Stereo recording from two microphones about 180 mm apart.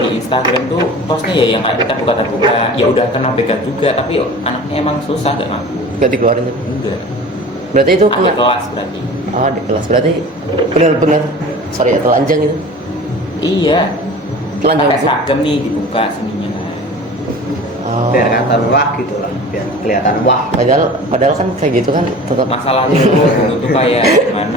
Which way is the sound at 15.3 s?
30° left (ahead or behind).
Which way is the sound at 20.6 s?
40° right (ahead or behind).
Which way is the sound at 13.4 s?
25° left (ahead or behind).